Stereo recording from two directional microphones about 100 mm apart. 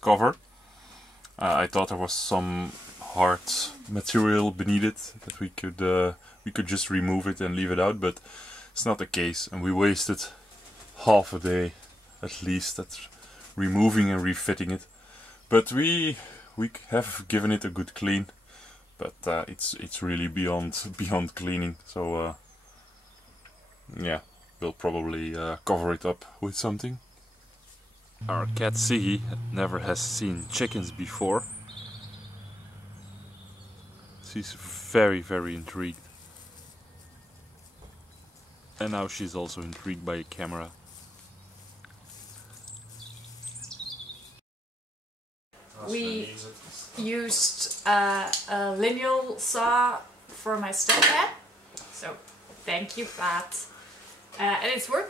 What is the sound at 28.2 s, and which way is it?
Speech, centre (ahead or behind).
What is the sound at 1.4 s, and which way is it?
Speech, centre (ahead or behind).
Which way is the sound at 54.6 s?
Centre (ahead or behind).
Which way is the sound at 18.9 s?
15° left (ahead or behind).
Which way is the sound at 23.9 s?
15° left (ahead or behind).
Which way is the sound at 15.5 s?
20° left (ahead or behind).